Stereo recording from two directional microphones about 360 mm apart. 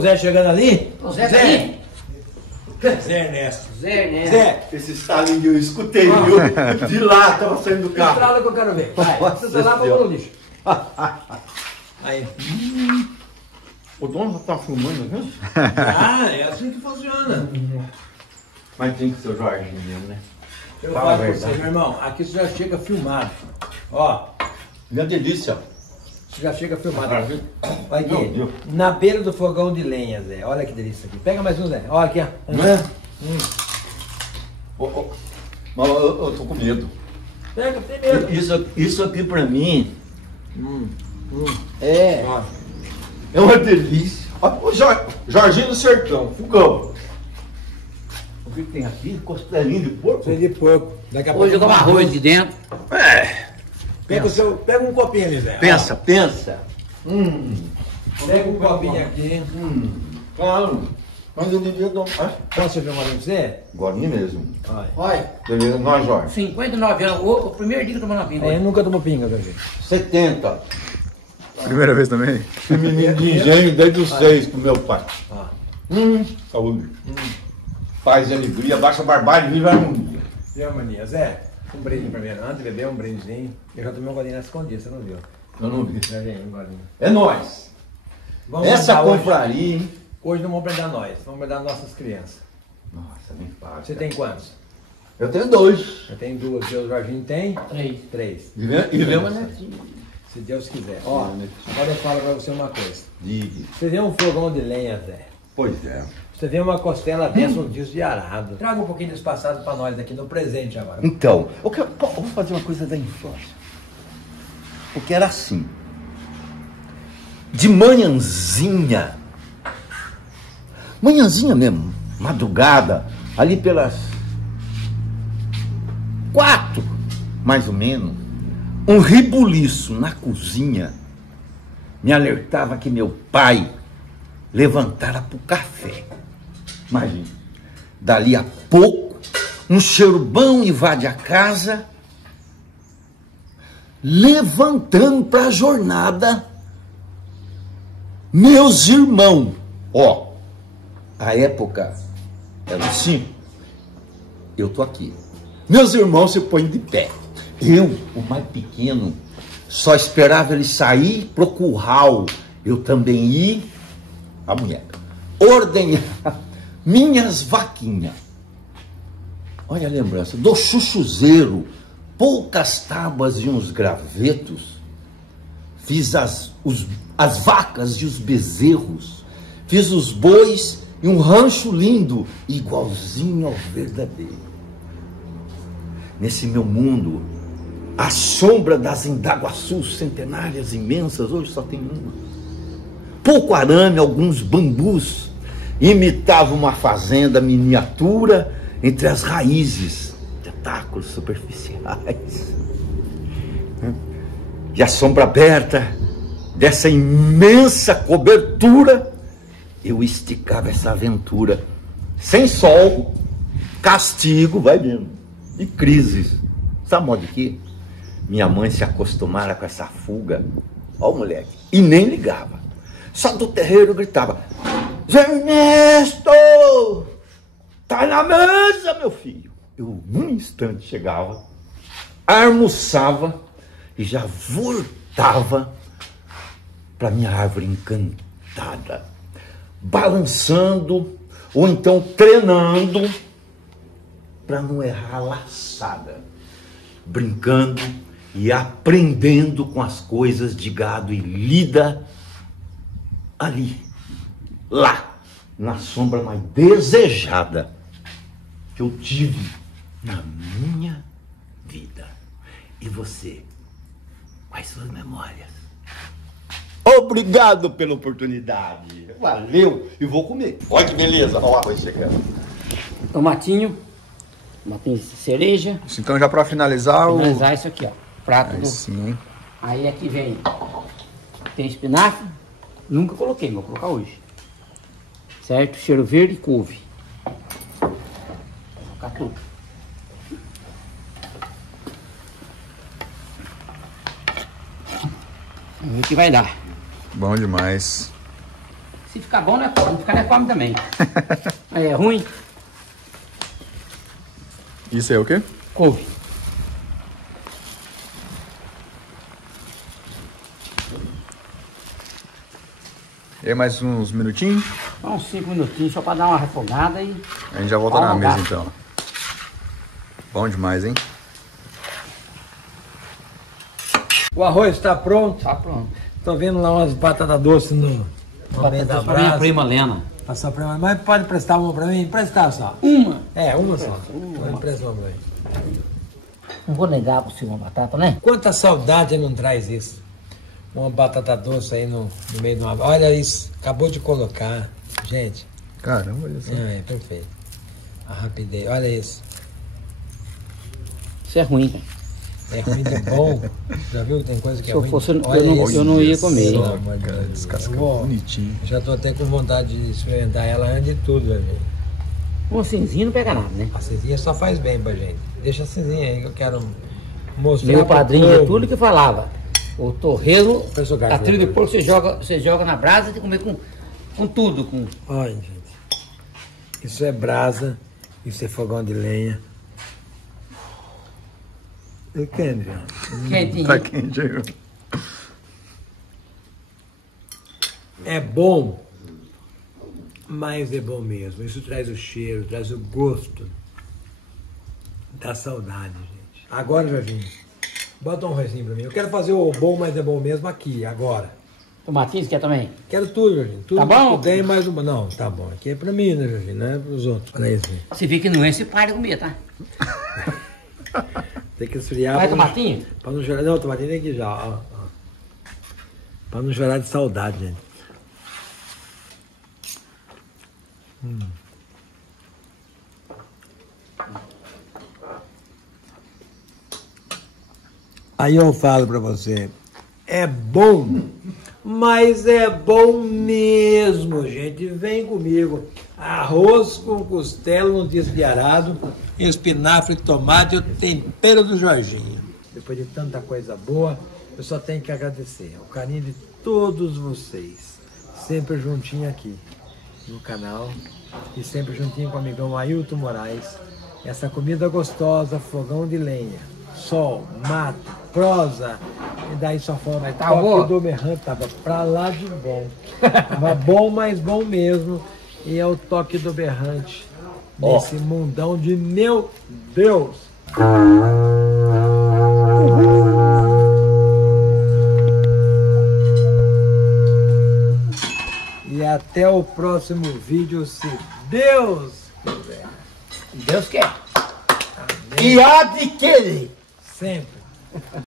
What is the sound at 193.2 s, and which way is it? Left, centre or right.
A man's voice, centre.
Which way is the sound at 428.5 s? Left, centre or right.
Centre.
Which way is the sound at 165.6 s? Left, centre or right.
Centre.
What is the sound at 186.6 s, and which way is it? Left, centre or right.
A man's voice, centre.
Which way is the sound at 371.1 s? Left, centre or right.
Centre.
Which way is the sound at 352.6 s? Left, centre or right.
Centre.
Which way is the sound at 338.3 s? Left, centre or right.
Centre.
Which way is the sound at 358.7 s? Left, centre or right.
Centre.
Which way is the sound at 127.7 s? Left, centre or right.
Centre.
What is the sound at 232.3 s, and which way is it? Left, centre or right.
Quack, centre.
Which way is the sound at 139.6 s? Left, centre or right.
Centre.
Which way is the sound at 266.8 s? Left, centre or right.
Centre.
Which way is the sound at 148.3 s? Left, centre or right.
Centre.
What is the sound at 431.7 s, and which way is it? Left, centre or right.
Speech, centre.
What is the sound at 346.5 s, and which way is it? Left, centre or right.
Speech, centre.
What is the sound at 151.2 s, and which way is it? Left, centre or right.
A man's voice, centre.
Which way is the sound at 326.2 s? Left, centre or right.
Centre.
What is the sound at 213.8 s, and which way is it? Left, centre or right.
Speech, centre.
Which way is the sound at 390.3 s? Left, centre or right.
Centre.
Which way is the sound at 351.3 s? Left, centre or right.
Centre.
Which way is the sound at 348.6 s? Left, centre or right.
Centre.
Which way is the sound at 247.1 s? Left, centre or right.
Centre.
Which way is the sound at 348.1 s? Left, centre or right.
Centre.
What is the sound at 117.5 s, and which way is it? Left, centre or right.
A man's voice, centre.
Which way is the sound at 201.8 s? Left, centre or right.
Centre.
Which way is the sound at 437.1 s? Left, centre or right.
Centre.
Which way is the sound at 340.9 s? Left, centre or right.
Centre.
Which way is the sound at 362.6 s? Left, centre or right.
Centre.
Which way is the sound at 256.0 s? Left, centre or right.
Centre.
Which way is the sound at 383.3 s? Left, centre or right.
Right.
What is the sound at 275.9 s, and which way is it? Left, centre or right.
Speech, centre.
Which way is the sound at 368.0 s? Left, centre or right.
Centre.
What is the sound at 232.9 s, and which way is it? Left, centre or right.
A man's voice, centre.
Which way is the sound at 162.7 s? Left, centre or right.
Centre.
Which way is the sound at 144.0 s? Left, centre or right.
Centre.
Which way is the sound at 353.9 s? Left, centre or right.
Centre.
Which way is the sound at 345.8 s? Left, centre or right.
Centre.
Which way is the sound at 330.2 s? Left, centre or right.
Centre.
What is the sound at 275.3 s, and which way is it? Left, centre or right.
Speech, centre.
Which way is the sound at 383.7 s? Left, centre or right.
Centre.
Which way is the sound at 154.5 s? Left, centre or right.
Centre.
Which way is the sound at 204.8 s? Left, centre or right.
Centre.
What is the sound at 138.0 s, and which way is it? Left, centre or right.
Speech, centre.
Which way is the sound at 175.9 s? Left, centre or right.
Centre.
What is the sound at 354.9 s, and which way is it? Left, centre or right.
A man's voice, centre.